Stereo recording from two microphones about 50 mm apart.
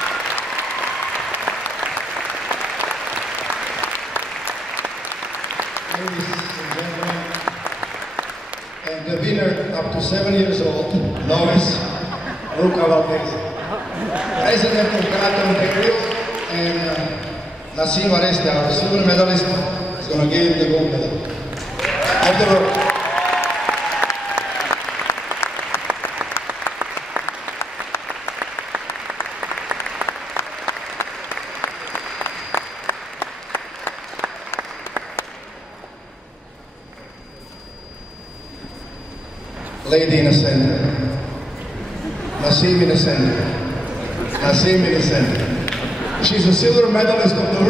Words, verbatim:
Ladies and gentlemen, and the winner up to seven years old, Lovis Ruka Valdez, resident of Galaton, Ontario, and uh, Nassim Aresta, our silver medalist, is going to give him the gold medal. After lady in the center, Nassim in the center, Nassim in the center. She's a silver medalist of the world.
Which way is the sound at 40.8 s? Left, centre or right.
Centre.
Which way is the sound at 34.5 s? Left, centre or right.
Left.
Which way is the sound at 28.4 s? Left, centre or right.
Right.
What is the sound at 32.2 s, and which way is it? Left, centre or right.
Applause, left.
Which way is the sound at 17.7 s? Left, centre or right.
Centre.